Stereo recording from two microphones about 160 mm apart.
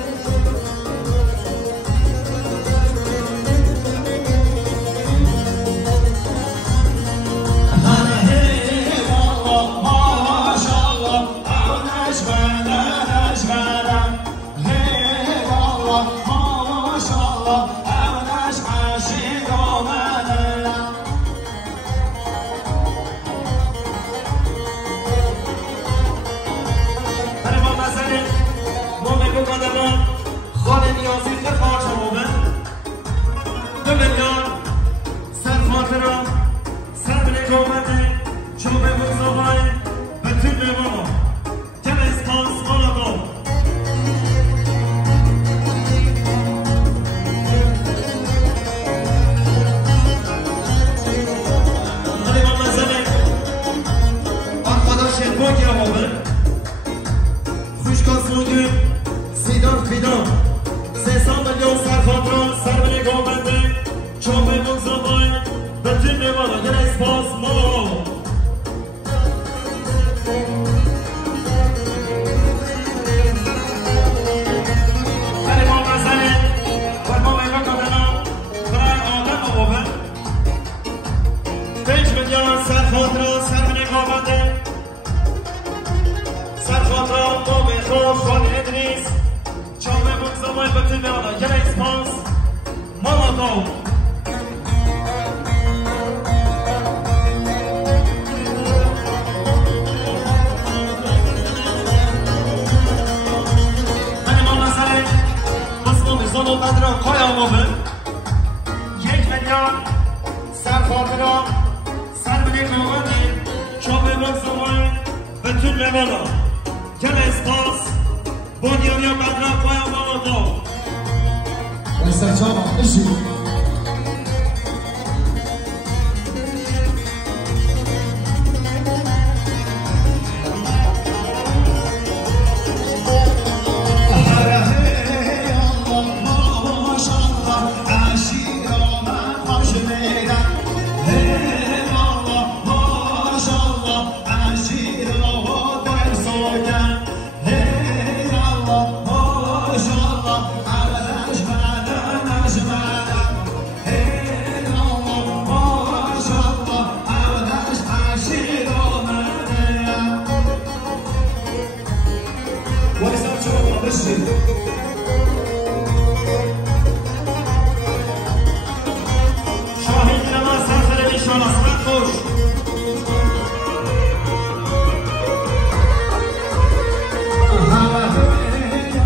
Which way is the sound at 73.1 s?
75° left (ahead or behind).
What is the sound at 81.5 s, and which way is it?
Music, 55° left (ahead or behind).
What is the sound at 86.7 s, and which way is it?
Music, 55° left (ahead or behind).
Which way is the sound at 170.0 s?
55° left (ahead or behind).